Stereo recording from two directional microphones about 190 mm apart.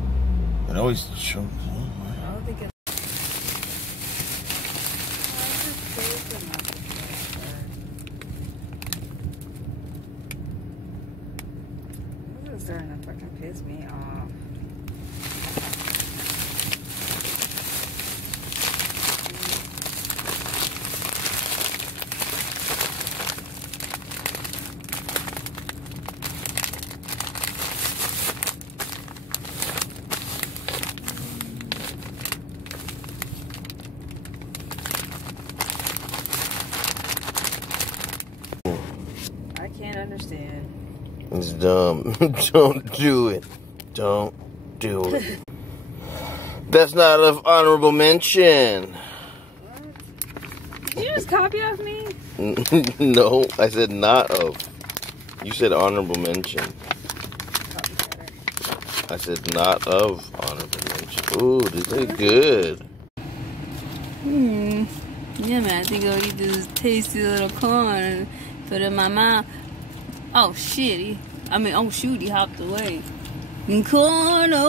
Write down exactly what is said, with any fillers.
It always shows. I don't think it's. This is starting to fucking piss me off. Understand. It's dumb. Don't do it. Don't do it. That's not of honorable mention. What? Did you just copy off me? No, I said not of. You said honorable mention. I said not of honorable mention. Ooh, these are good. Hmm. Yeah, man, I think I'll eat this tasty little corn and put it in my mouth. Oh shit, he, I mean, oh shoot, he hopped away. Corn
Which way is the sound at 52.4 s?
5° left (ahead or behind).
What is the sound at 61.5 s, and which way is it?
Speech, 5° left (ahead or behind).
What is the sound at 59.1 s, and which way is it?
Speech, centre (ahead or behind).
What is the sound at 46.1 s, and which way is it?
Speech, 15° left (ahead or behind).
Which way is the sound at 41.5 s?
10° left (ahead or behind).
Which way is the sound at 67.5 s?
40° right (ahead or behind).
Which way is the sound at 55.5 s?
5° left (ahead or behind).